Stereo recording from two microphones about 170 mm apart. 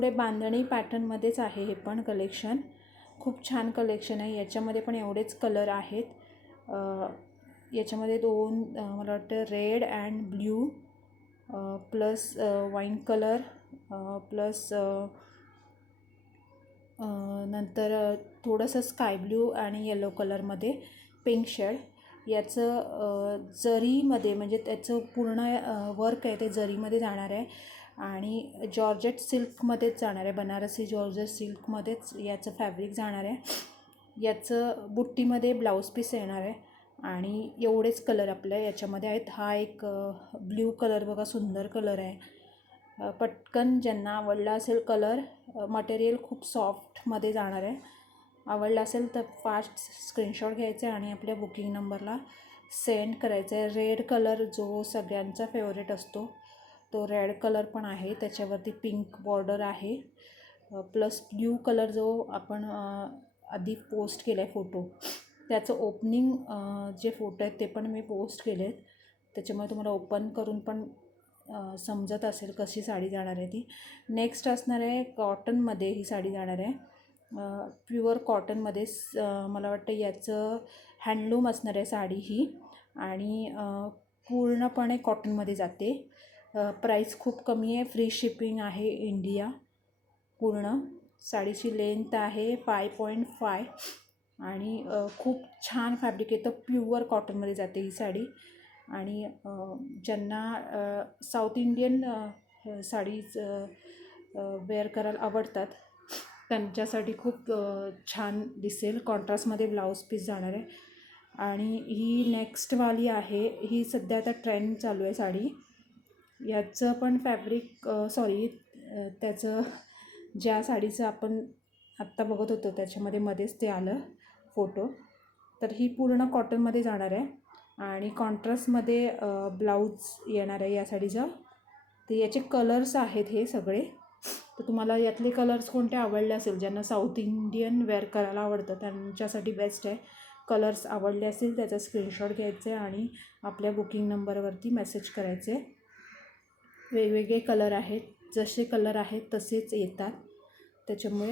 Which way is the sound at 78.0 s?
20° left (ahead or behind).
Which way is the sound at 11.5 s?
15° left (ahead or behind).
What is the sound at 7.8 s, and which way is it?
Speech, 20° left (ahead or behind).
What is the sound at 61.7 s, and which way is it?
Speech, 10° left (ahead or behind).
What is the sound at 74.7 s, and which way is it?
A woman's voice, 20° left (ahead or behind).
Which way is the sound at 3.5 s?
15° left (ahead or behind).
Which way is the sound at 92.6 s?
15° left (ahead or behind).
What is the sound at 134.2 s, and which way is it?
Speech, 15° left (ahead or behind).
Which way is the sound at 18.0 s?
15° left (ahead or behind).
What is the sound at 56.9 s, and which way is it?
A woman's voice, 10° left (ahead or behind).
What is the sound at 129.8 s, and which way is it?
A woman's voice, 25° left (ahead or behind).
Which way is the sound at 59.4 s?
20° left (ahead or behind).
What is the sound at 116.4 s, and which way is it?
A woman's voice, 20° left (ahead or behind).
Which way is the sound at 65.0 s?
10° left (ahead or behind).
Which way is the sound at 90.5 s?
10° left (ahead or behind).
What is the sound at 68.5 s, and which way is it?
A woman's voice, 25° left (ahead or behind).